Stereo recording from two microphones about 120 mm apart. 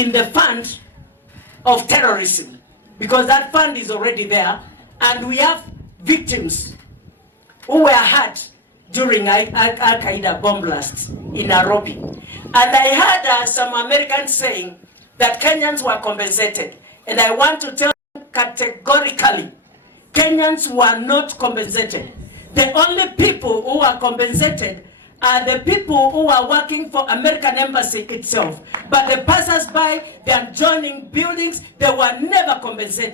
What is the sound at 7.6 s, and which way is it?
Speech, 15° left (ahead or behind).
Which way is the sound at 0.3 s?
20° left (ahead or behind).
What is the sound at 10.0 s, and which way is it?
A woman's voice, 20° left (ahead or behind).